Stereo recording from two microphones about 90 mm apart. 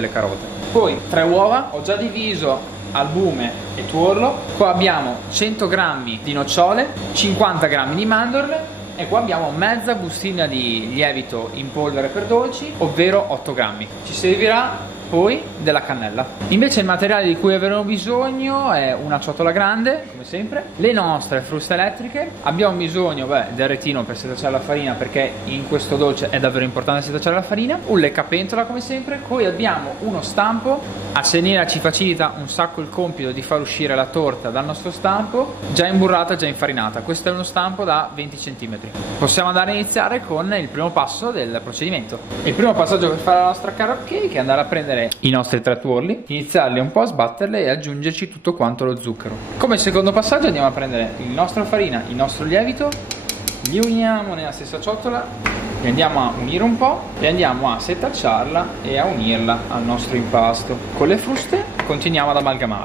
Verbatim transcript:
le carote. Poi tre uova, ho già diviso albume e tuorlo. Qua abbiamo cento grammi di nocciole, cinquanta grammi di mandorle e qua abbiamo mezza bustina di lievito in polvere per dolci, ovvero otto grammi. Ci servirà poi della cannella. Invece il materiale di cui avremo bisogno è una ciotola grande, come sempre, le nostre fruste elettriche, abbiamo bisogno beh, del retino per setacciare la farina, perché in questo dolce è davvero importante setacciare la farina, un leccapentola come sempre, poi abbiamo uno stampo. A Ceniera ci facilita un sacco il compito di far uscire la torta dal nostro stampo, già imburrata, già infarinata. Questo è uno stampo da venti centimetri. Possiamo andare a iniziare con il primo passo del procedimento. Il primo passaggio per fare la nostra carrot cake è andare a prendere i nostri tre tuorli, iniziarli un po' a sbatterli e aggiungerci tutto quanto lo zucchero. Come secondo passaggio andiamo a prendere il nostro farina, il nostro lievito, li uniamo nella stessa ciotola, li andiamo a unire un po' e andiamo a setacciarla e a unirla al nostro impasto. Con le fruste continuiamo ad amalgamare.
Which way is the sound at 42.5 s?
20° right (ahead or behind).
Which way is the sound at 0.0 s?
20° right (ahead or behind).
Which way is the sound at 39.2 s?
20° right (ahead or behind).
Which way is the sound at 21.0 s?
25° right (ahead or behind).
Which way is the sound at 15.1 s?
20° right (ahead or behind).